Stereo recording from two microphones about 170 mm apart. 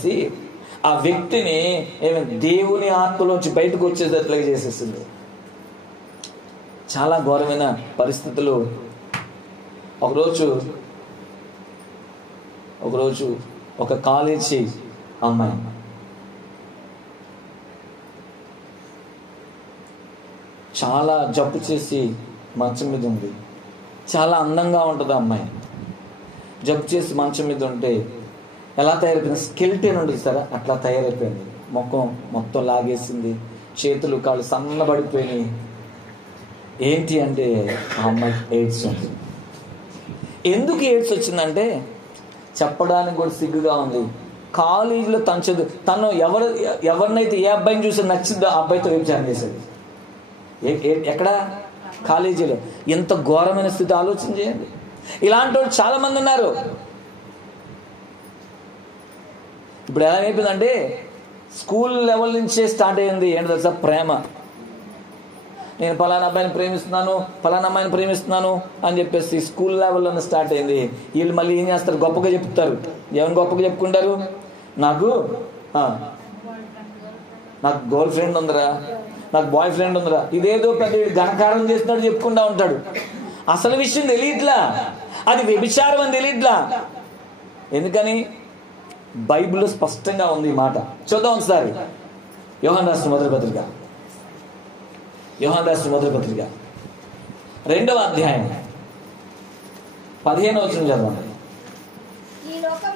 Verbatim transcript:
ఆ వ్యక్తిని దేవుని ఆత్మలోంచి బయటకు వచ్చేటట్లుగా చేసేసింది. చాలా ఘోరమైన పరిస్థితులు. ఒకరోజు ఒకరోజు ఒక కాలేజీ అమ్మాయి చాలా జబ్బు చేసి మంచం మీద ఉంది. చాలా అందంగా ఉంటుంది అమ్మాయి. జబ్బు చేసి మంచం మీద ఉంటే ఎలా తయారైపోయింది, స్కెల్టన్ ఉంటుంది సార్, అట్లా తయారైపోయింది. ముఖం మొత్తం లాగేసింది, చేతులు కాళ్ళు సన్నబడిపోయినాయి. ఏంటి అంటే ఆ అమ్మాయికి ఎయిడ్స్ ఉంది. ఎందుకు ఎయిడ్స్ వచ్చిందంటే చెప్పడానికి కూడా సిగ్గుగా ఉంది. కాలేజీలో తను చదువు తను ఎవరు ఎవరినైతే ఏ అబ్బాయిని చూసి నచ్చిందో ఆ అబ్బాయితో వ్యభిచారం చేసేది. ఎక్కడ? కాలేజీలో. ఎంత ఘోరమైన స్థితి ఆలోచన చేయండి. ఇలాంటి వాళ్ళు చాలా మంది ఉన్నారు. ఇప్పుడు ఎలా అయిపోయిందంటే స్కూల్ లెవెల్ నుంచే స్టార్ట్ అయ్యింది. ఏంటి తెలుసా? ప్రేమ. నేను ఫలానా అబ్బాయిని ప్రేమిస్తున్నాను, ఫలానా అమ్మాయిని ప్రేమిస్తున్నాను అని చెప్పేసి స్కూల్ లెవెల్లోనే స్టార్ట్ అయింది. వీళ్ళు మళ్ళీ ఏం చేస్తారు? గొప్పగా చెప్తారు. ఎవరిని గొప్పగా చెప్పుకుంటారు? నాకు నాకు గర్ల్ ఫ్రెండ్ ఉందిరా, నాకు బాయ్ ఫ్రెండ్ ఉందిరా. ఇదేదో పెద్ద ఘనకారం చేస్తున్నాడు చెప్పుకుంటా ఉంటాడు. అసలు విషయం తెలియట్లా, అది వ్యభిచారం అని తెలియట్లా. ఎందుకని? బైబిల్లో స్పష్టంగా ఉంది ఈ మాట. చూద్దాం ఒకసారి. యోహాను రాసిన మొదటి పత్రిక, యోహాను రాసిన మొదటి పత్రిక రెండవ అధ్యాయం పదిహేను వచనం చదవండి.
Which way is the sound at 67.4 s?
25° left (ahead or behind).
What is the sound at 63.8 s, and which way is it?
A man's voice, 35° left (ahead or behind).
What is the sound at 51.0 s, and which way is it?
Speech, 30° left (ahead or behind).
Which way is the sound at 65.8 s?
35° left (ahead or behind).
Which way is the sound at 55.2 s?
30° left (ahead or behind).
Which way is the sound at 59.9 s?
25° left (ahead or behind).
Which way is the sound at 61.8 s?
25° left (ahead or behind).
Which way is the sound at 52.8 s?
30° left (ahead or behind).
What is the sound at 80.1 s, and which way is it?
A man's voice, 25° left (ahead or behind).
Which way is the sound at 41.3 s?
35° left (ahead or behind).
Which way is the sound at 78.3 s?
25° left (ahead or behind).